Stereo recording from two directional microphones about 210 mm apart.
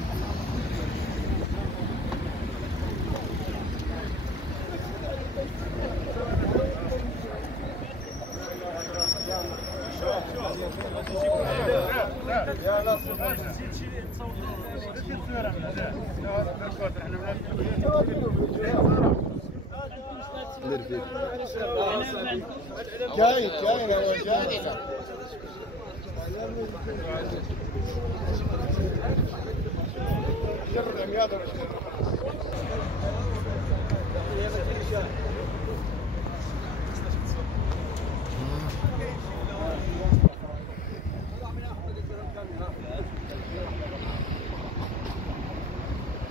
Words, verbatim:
جاي جاي هو جاي جرب عمياد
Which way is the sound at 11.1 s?
Centre (ahead or behind).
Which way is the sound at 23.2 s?
25° left (ahead or behind).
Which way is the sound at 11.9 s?
10° left (ahead or behind).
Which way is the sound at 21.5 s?
15° right (ahead or behind).